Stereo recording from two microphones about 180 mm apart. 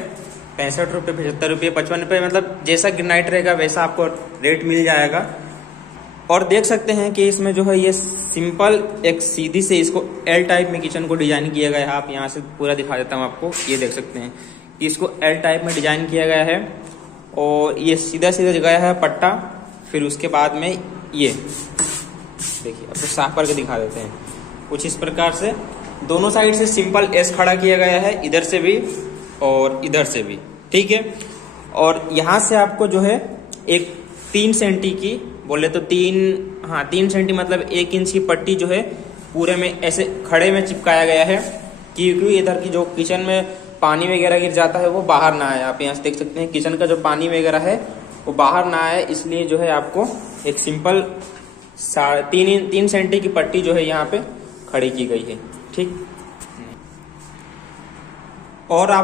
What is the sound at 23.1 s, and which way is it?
A man's voice, centre (ahead or behind).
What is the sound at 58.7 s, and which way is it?
A man's voice, centre (ahead or behind).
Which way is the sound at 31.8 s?
10° left (ahead or behind).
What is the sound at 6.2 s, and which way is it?
A man's voice, centre (ahead or behind).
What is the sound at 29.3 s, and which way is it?
A man's voice, 30° right (ahead or behind).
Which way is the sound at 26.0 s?
20° left (ahead or behind).